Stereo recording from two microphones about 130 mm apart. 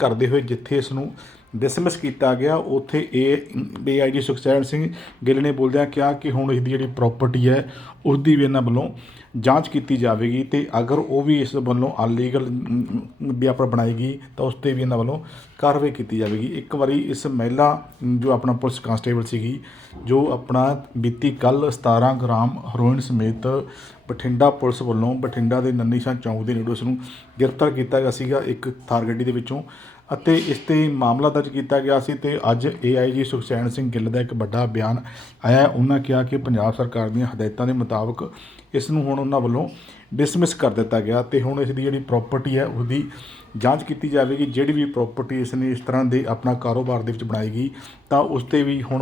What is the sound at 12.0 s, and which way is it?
A man's voice, centre (ahead or behind).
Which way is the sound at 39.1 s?
15° left (ahead or behind).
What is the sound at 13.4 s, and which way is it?
Speech, 30° left (ahead or behind).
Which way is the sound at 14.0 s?
15° left (ahead or behind).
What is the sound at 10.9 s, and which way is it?
Speech, 15° left (ahead or behind).